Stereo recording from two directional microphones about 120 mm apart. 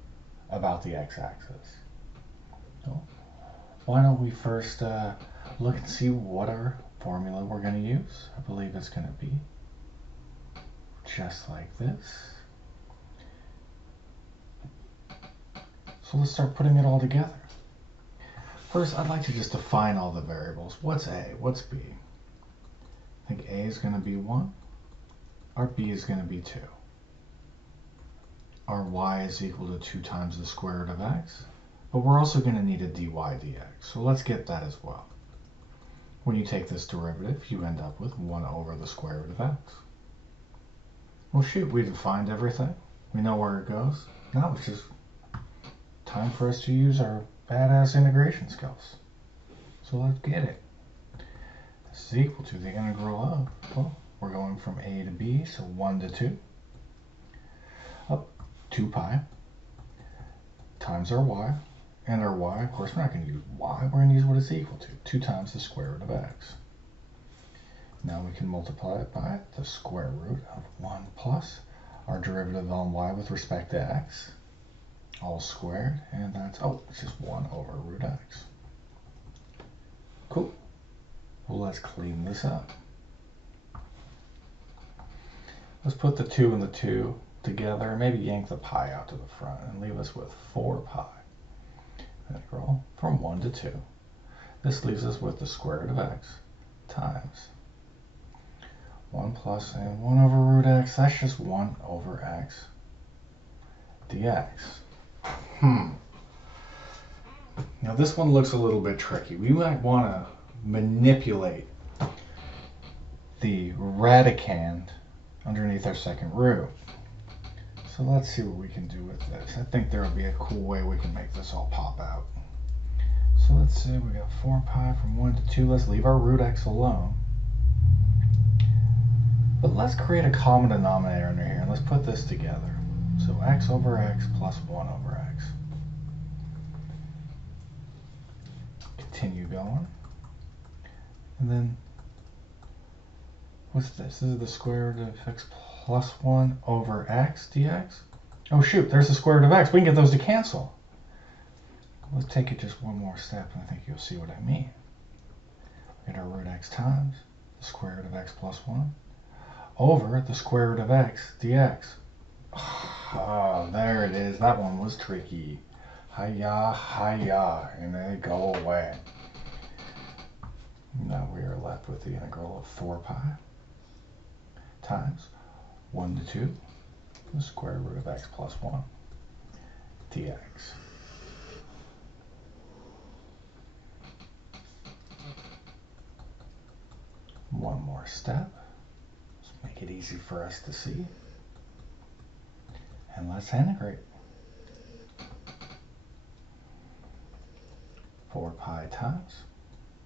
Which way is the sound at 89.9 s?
45° right (ahead or behind).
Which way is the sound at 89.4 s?
30° right (ahead or behind).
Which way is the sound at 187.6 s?
40° right (ahead or behind).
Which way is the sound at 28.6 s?
45° right (ahead or behind).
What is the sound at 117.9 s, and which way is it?
Speech, 45° right (ahead or behind).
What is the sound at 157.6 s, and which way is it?
Speech, 40° right (ahead or behind).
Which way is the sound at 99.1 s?
40° right (ahead or behind).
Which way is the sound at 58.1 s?
40° right (ahead or behind).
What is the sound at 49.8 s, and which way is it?
Speech, 40° right (ahead or behind).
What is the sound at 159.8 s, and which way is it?
Speech, 40° right (ahead or behind).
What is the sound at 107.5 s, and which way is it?
A man's voice, 40° right (ahead or behind).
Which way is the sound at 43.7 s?
45° right (ahead or behind).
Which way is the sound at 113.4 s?
35° right (ahead or behind).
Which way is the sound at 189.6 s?
40° right (ahead or behind).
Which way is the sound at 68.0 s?
40° right (ahead or behind).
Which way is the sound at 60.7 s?
40° right (ahead or behind).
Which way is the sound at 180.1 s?
45° right (ahead or behind).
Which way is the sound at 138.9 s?
40° right (ahead or behind).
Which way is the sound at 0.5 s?
40° right (ahead or behind).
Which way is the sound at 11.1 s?
45° right (ahead or behind).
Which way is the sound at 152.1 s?
45° right (ahead or behind).